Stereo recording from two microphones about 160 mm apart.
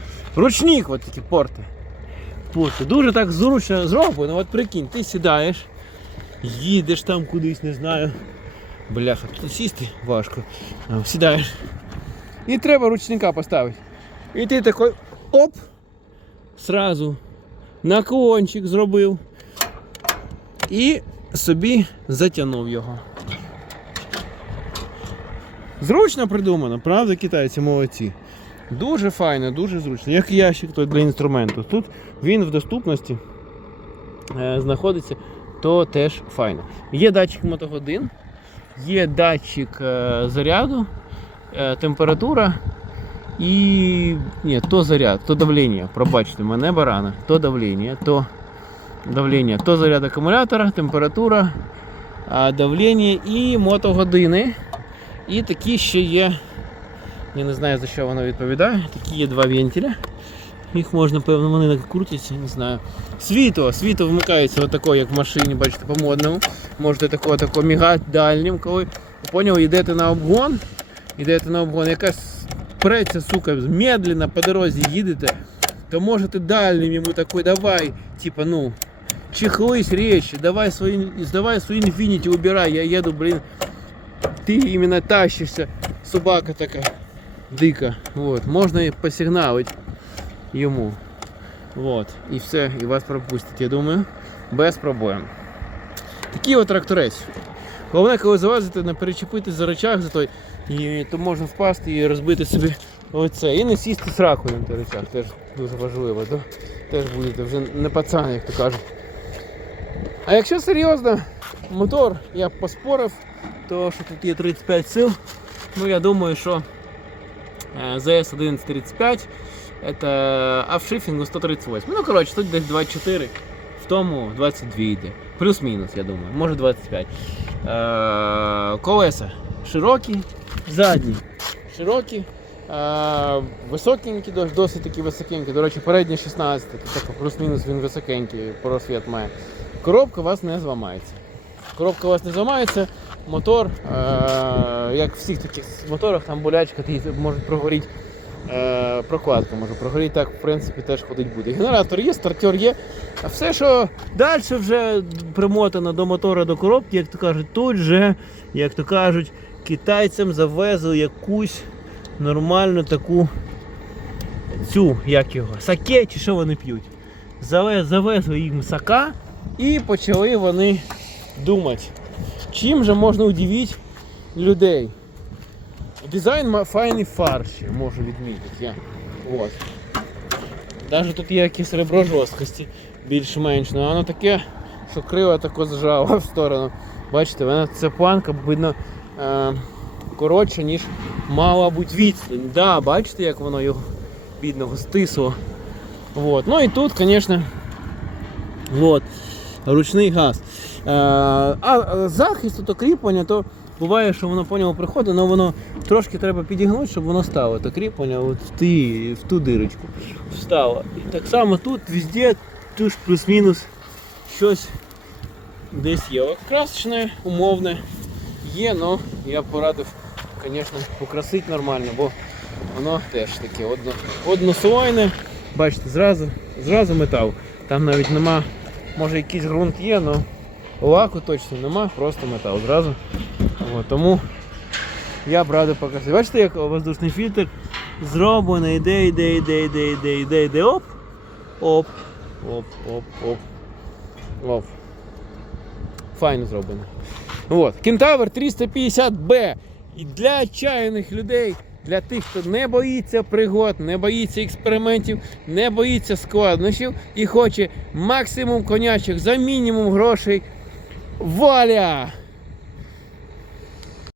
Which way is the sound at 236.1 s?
20° right (ahead or behind).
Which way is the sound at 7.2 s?
70° right (ahead or behind).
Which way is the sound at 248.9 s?
45° right (ahead or behind).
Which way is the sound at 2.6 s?
5° left (ahead or behind).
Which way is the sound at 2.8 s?
10° right (ahead or behind).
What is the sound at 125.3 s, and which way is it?
Speech, 25° right (ahead or behind).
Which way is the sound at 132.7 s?
30° right (ahead or behind).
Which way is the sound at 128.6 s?
20° right (ahead or behind).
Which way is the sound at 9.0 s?
50° right (ahead or behind).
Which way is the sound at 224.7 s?
30° right (ahead or behind).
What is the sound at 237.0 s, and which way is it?
Speech, 5° right (ahead or behind).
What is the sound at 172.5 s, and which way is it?
Speech, 35° right (ahead or behind).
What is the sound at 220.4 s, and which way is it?
Speech, 20° right (ahead or behind).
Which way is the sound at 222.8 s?
20° right (ahead or behind).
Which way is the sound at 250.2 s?
55° right (ahead or behind).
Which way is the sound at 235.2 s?
15° right (ahead or behind).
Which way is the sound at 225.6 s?
15° right (ahead or behind).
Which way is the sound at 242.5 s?
15° right (ahead or behind).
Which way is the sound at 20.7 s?
75° right (ahead or behind).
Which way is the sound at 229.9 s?
15° right (ahead or behind).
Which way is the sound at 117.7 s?
30° right (ahead or behind).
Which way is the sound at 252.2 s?
5° left (ahead or behind).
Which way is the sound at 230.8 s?
25° right (ahead or behind).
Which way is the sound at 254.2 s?
35° right (ahead or behind).